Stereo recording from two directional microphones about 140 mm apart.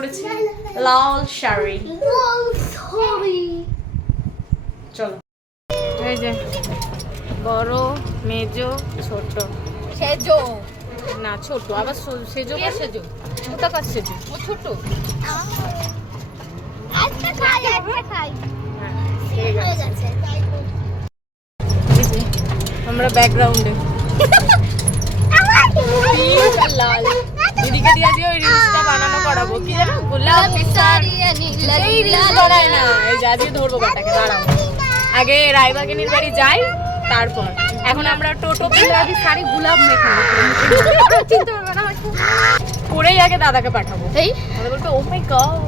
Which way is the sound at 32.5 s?
40° left (ahead or behind).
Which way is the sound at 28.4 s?
Centre (ahead or behind).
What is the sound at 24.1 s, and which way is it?
Dog, 65° right (ahead or behind).